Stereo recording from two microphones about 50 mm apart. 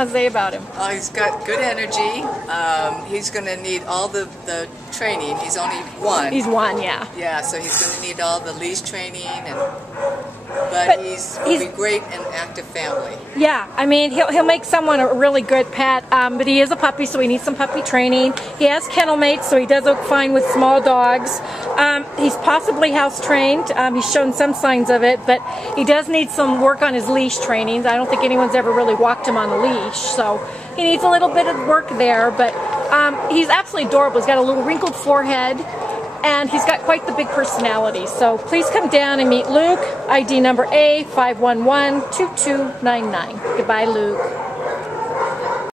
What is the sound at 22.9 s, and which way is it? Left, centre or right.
Speech, centre.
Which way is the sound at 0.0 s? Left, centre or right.
Centre.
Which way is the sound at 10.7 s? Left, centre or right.
Centre.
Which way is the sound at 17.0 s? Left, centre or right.
Left.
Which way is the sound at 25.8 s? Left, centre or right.
Centre.